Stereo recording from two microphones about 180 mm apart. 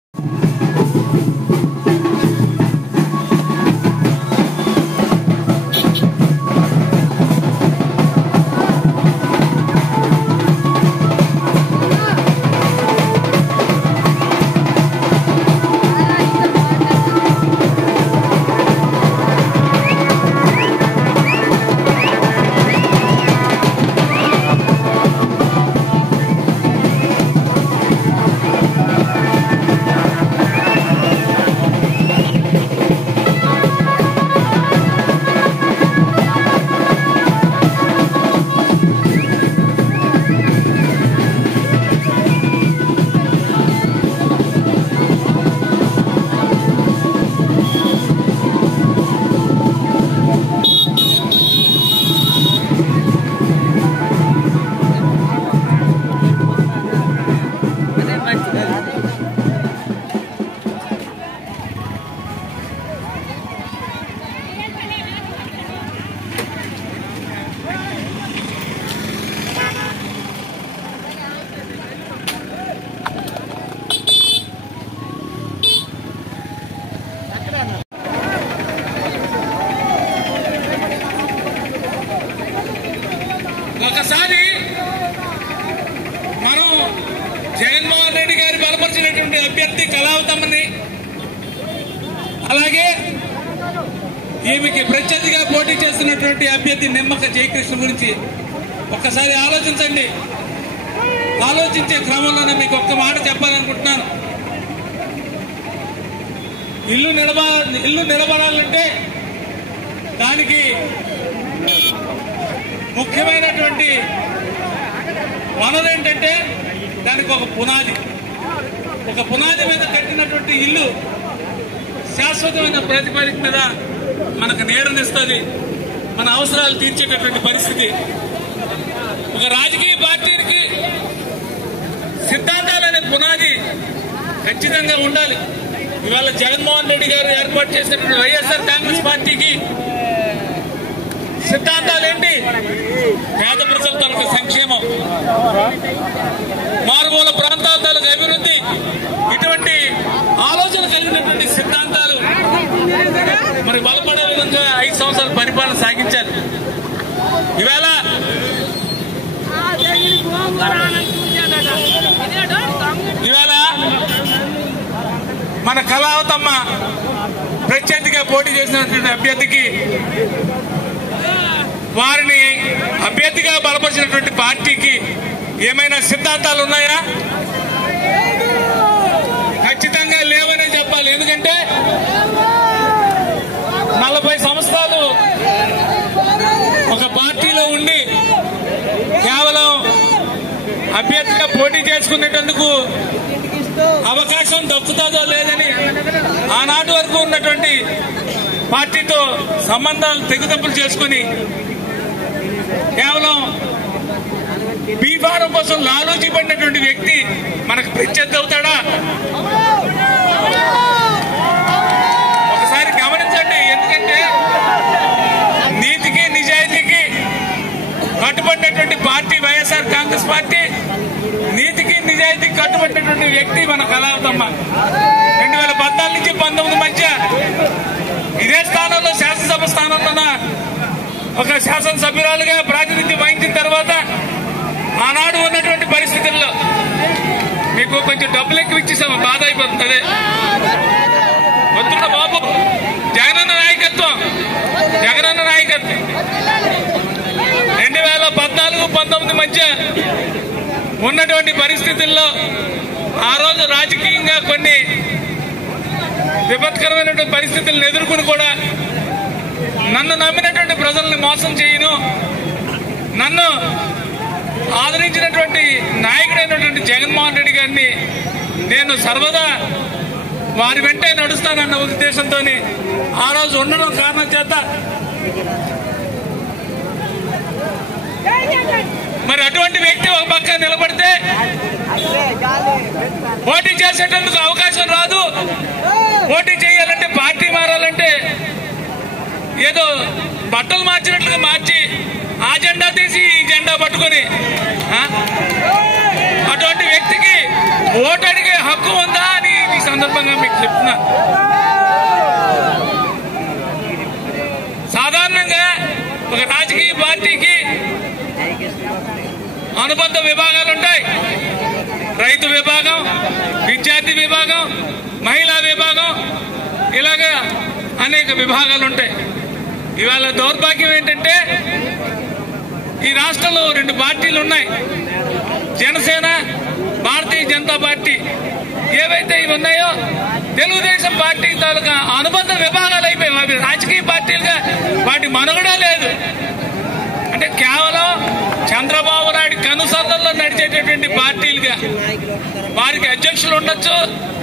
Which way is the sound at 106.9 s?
35° right (ahead or behind).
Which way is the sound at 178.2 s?
60° right (ahead or behind).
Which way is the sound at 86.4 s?
55° right (ahead or behind).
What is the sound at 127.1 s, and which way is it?
A man's voice, 30° right (ahead or behind).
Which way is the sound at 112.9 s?
35° right (ahead or behind).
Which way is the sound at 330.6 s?
Centre (ahead or behind).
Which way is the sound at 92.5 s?
40° right (ahead or behind).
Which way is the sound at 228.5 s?
Centre (ahead or behind).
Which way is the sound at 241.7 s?
5° left (ahead or behind).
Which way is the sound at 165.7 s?
10° left (ahead or behind).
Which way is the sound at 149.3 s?
15° right (ahead or behind).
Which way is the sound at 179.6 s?
75° right (ahead or behind).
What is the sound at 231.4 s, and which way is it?
A man's voice, 5° right (ahead or behind).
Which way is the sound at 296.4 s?
5° right (ahead or behind).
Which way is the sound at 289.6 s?
Centre (ahead or behind).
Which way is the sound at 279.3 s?
Centre (ahead or behind).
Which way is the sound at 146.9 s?
30° right (ahead or behind).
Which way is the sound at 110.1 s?
35° right (ahead or behind).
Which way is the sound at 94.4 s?
40° right (ahead or behind).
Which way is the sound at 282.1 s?
20° right (ahead or behind).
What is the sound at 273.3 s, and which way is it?
Speech, 30° left (ahead or behind).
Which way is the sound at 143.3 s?
50° right (ahead or behind).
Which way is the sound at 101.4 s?
35° right (ahead or behind).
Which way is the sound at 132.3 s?
80° right.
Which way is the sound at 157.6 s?
15° right (ahead or behind).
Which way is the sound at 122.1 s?
45° right (ahead or behind).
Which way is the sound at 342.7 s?
Centre (ahead or behind).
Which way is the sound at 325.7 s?
Centre (ahead or behind).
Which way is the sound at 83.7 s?
70° right (ahead or behind).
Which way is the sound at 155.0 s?
5° right (ahead or behind).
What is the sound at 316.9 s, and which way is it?
A man's voice, 5° left (ahead or behind).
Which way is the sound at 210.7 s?
Centre (ahead or behind).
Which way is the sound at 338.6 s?
5° left (ahead or behind).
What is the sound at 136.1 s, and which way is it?
A man's voice, 40° right (ahead or behind).